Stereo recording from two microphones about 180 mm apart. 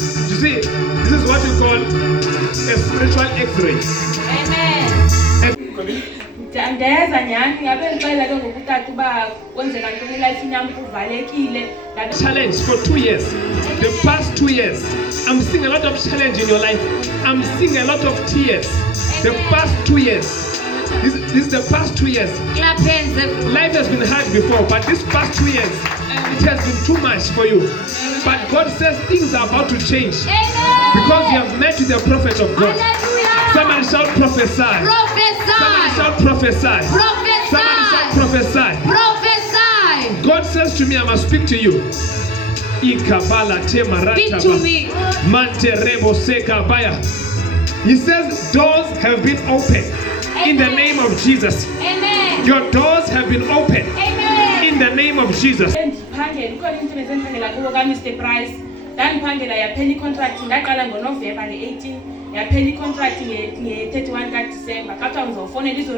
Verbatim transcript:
You see, this is what you call a spiritual X-ray. Amen. Ndeza nyani ngabe ngicela ke ngokuthatha uba kwenzeka ntoni life yami kuvalekile. Challenge for two years. The past two years, I'm seeing a lot of challenge in your life. I'm seeing a lot of tears. The past two years. This, this is the past two years. Life has been hard before, but this past two years, it has been too much for you. But God says things are about to change. Because you have met with the prophet of God. Somebody shout prophesy. Prophesy. Somebody shout prophesy. Prophesy. Somebody shout prophesy. Prophesy. God says to me, I must speak to you. Speak to me. He says doors have been opened. Amen. In the name of Jesus. Amen. Your doors have been opened. Amen. In the name of Jesus. Dandiphangela yaphela contract ndaqala ngoNovember the eighteenth yaphela contract nge thirty-one ka December kathiwa ngizofonela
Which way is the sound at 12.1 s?
60° left (ahead or behind).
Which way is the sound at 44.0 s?
60° left (ahead or behind).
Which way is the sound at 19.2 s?
60° left (ahead or behind).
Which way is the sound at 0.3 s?
60° left (ahead or behind).